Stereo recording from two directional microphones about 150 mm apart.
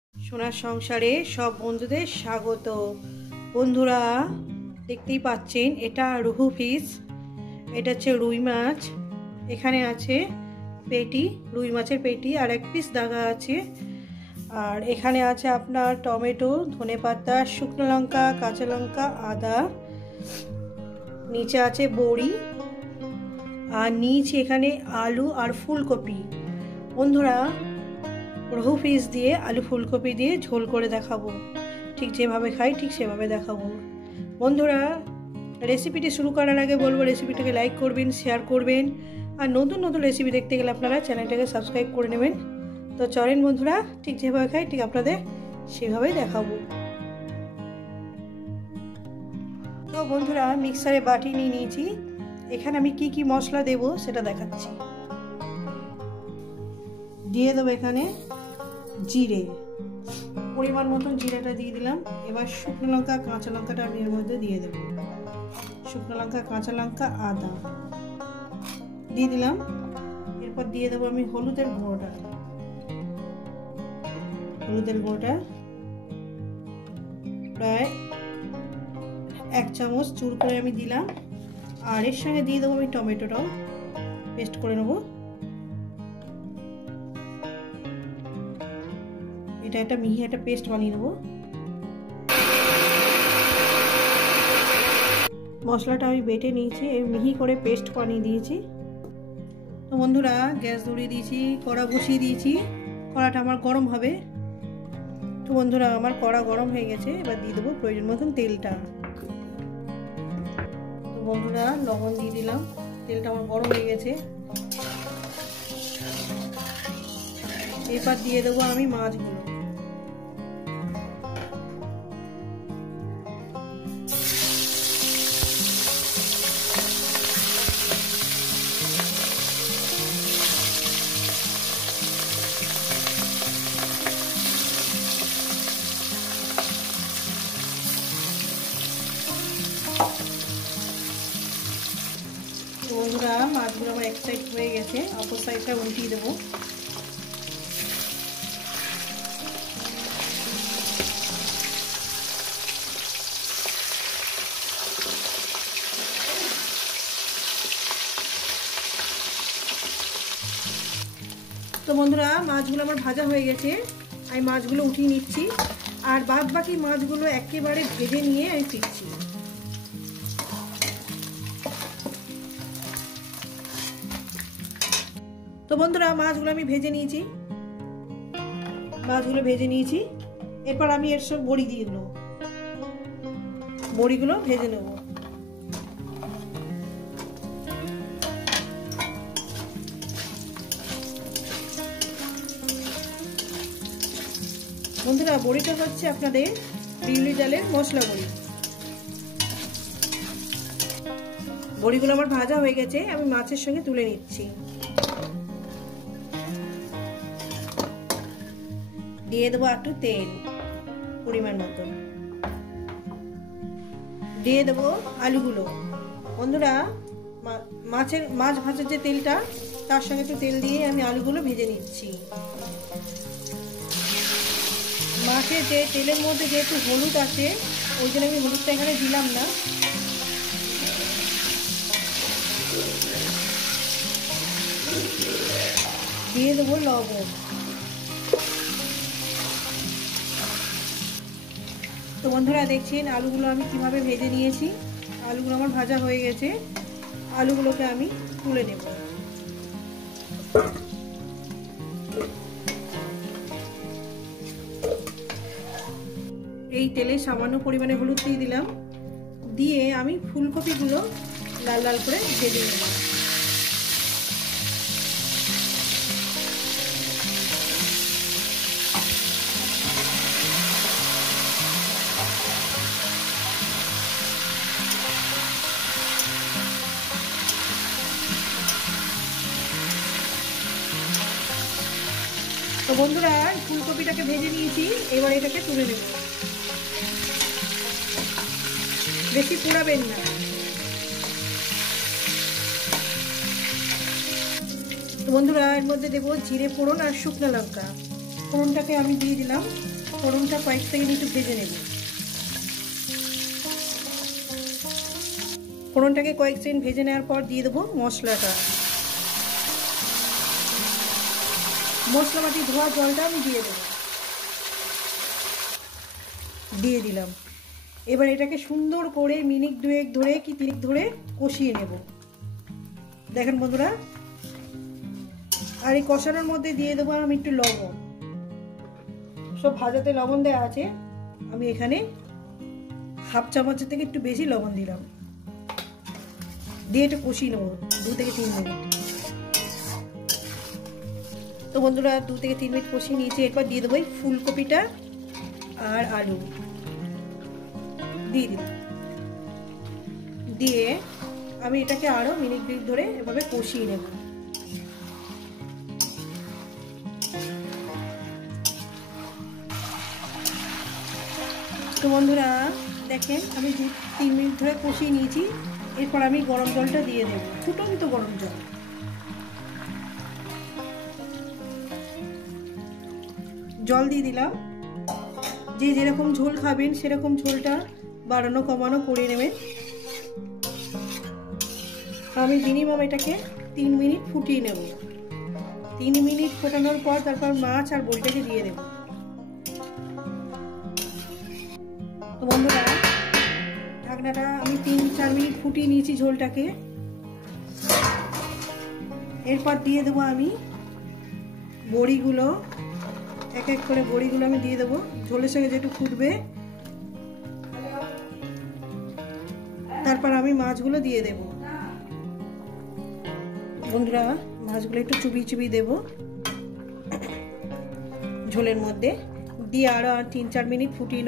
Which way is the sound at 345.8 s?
90° left.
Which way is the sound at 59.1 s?
40° left (ahead or behind).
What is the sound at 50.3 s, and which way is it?
A woman's voice, 5° right (ahead or behind).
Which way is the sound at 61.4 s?
55° left (ahead or behind).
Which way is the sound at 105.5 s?
65° left (ahead or behind).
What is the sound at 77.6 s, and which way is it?
Music, 55° left (ahead or behind).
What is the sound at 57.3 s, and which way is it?
Speech, 40° left (ahead or behind).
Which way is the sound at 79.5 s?
55° left (ahead or behind).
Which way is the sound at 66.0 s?
55° left (ahead or behind).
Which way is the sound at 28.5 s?
10° right (ahead or behind).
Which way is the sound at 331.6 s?
90° left.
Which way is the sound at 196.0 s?
90° left.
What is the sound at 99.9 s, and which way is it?
Speech, 75° left (ahead or behind).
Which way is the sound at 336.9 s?
90° left.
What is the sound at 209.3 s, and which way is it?
Speech, 75° left (ahead or behind).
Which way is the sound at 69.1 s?
50° left (ahead or behind).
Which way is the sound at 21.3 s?
15° right (ahead or behind).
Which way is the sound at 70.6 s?
60° left (ahead or behind).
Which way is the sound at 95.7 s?
45° left (ahead or behind).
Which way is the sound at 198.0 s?
90° left.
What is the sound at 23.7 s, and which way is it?
A woman's voice, 15° right (ahead or behind).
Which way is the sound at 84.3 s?
55° left (ahead or behind).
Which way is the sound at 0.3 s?
5° right (ahead or behind).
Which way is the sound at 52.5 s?
5° right (ahead or behind).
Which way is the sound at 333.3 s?
90° left.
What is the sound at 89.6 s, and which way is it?
A woman's voice, 55° left (ahead or behind).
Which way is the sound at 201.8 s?
85° left.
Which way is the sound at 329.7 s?
65° left (ahead or behind).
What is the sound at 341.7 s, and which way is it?
Speech, 70° left (ahead or behind).